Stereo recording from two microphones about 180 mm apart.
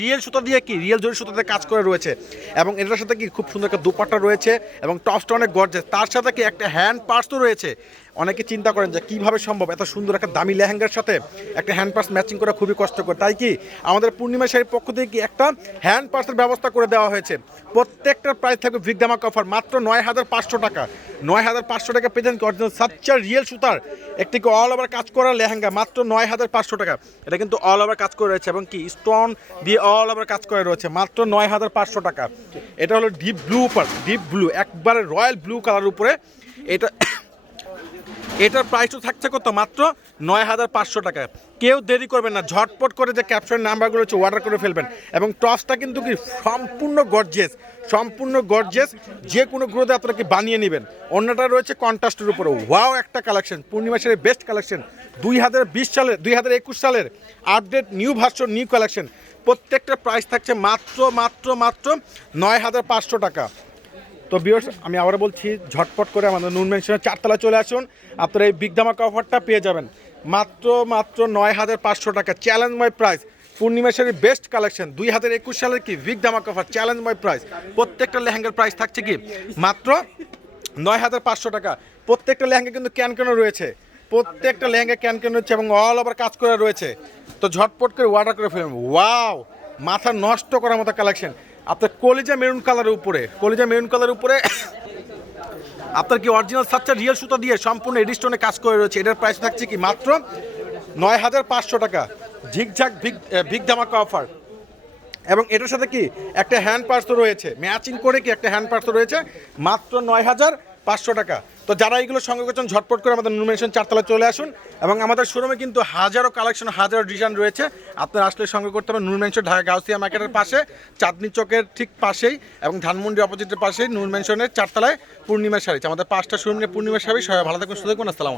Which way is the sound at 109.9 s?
35° right (ahead or behind).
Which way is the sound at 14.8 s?
15° right (ahead or behind).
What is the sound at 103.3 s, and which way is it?
A man's voice, 5° left (ahead or behind).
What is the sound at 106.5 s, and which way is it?
A man's voice, 5° right (ahead or behind).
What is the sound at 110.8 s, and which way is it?
A man's voice, centre (ahead or behind).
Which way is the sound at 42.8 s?
Centre (ahead or behind).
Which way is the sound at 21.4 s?
Centre (ahead or behind).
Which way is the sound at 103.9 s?
15° right (ahead or behind).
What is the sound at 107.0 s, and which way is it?
A man's voice, 5° right (ahead or behind).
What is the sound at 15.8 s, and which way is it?
Speech, 5° right (ahead or behind).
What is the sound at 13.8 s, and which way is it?
A man's voice, centre (ahead or behind).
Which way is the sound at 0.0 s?
Centre (ahead or behind).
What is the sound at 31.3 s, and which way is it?
A man's voice, 15° right (ahead or behind).